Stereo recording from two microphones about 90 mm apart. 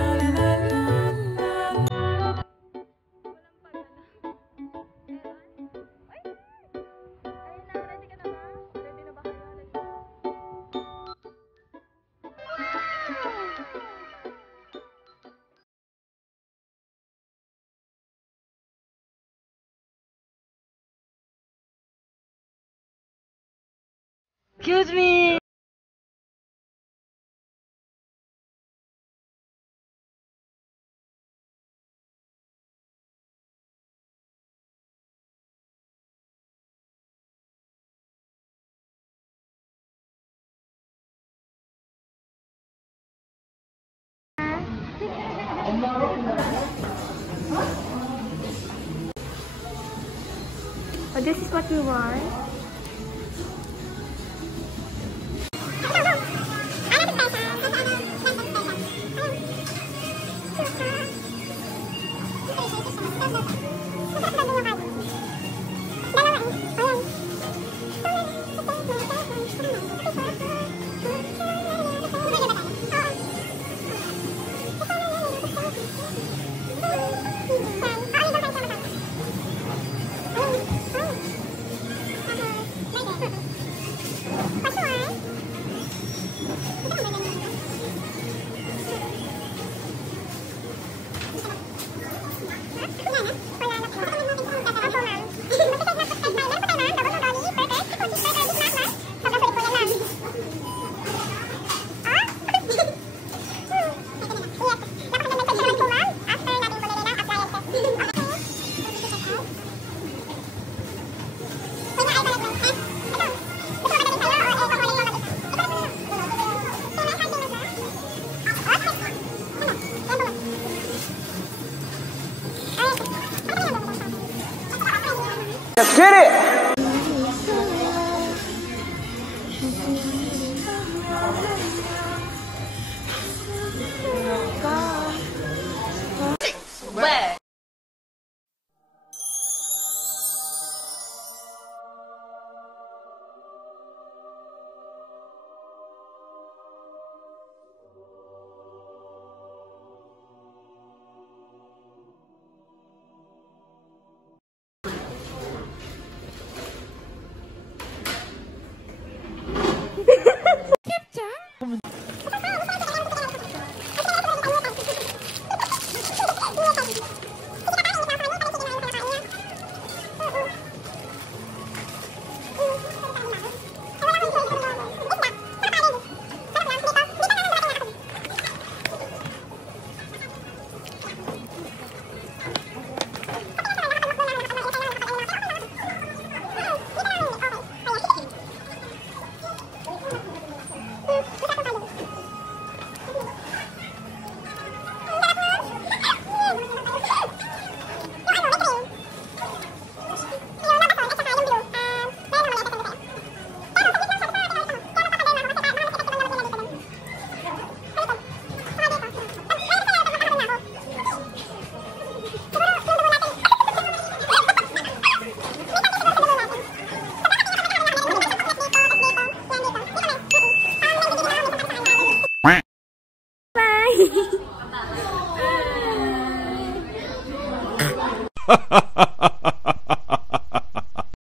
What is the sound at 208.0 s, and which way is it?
Music, 5° right (ahead or behind).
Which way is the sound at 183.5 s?
5° right (ahead or behind).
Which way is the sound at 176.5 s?
Centre (ahead or behind).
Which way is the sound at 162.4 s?
5° left (ahead or behind).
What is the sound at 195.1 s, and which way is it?
Fowl, centre (ahead or behind).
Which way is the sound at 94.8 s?
5° right (ahead or behind).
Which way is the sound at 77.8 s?
5° right (ahead or behind).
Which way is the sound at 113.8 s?
5° right (ahead or behind).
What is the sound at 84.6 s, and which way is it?
Music, 10° right (ahead or behind).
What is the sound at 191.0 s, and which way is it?
Music, centre (ahead or behind).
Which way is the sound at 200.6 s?
Centre (ahead or behind).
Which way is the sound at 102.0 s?
5° right (ahead or behind).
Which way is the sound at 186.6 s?
Centre (ahead or behind).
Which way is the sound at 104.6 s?
5° right (ahead or behind).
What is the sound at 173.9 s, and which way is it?
Turkey, 5° left (ahead or behind).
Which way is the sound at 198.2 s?
Centre (ahead or behind).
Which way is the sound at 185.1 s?
5° right (ahead or behind).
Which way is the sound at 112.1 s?
Centre (ahead or behind).